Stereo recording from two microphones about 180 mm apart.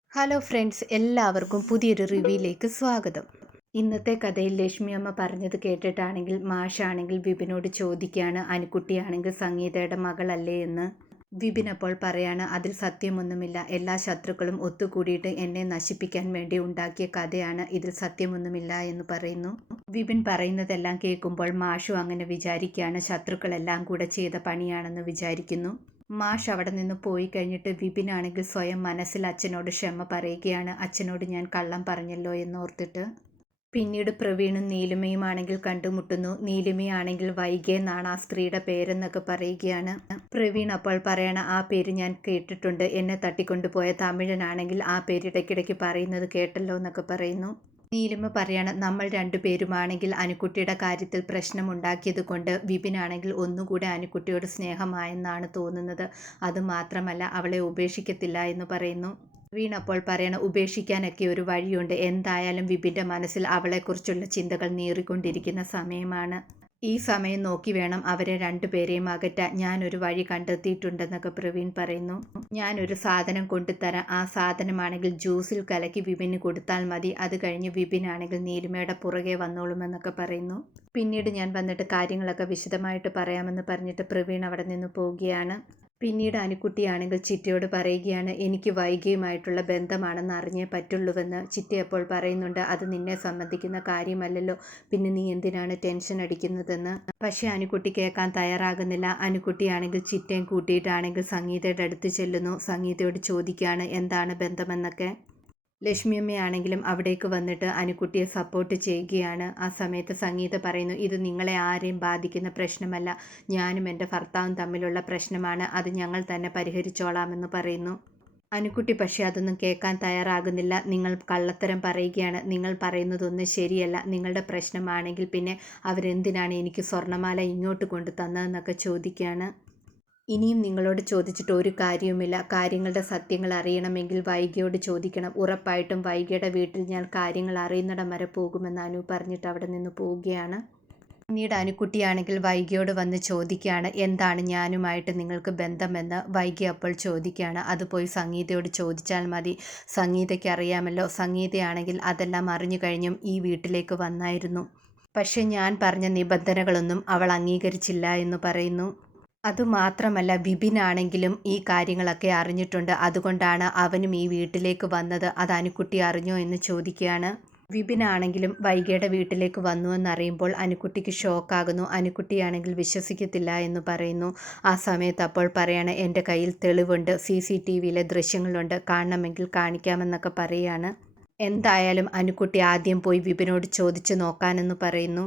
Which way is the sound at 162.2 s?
5° left (ahead or behind).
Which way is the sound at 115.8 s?
10° left (ahead or behind).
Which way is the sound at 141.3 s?
Centre (ahead or behind).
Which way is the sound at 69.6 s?
5° left (ahead or behind).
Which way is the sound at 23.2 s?
10° left (ahead or behind).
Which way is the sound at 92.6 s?
10° left (ahead or behind).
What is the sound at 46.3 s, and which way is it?
A woman's voice, 10° left (ahead or behind).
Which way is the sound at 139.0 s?
10° left (ahead or behind).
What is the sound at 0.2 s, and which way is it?
A woman's voice, centre (ahead or behind).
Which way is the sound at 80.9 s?
5° left (ahead or behind).